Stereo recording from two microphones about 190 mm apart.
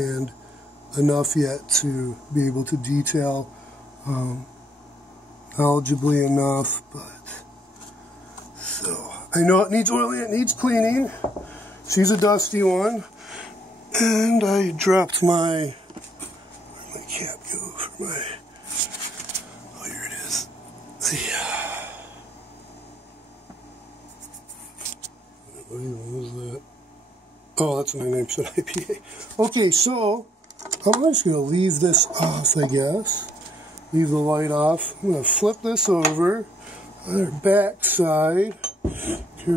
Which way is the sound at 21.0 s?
Centre (ahead or behind).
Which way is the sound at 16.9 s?
30° right (ahead or behind).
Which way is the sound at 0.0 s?
Centre (ahead or behind).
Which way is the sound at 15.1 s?
25° right (ahead or behind).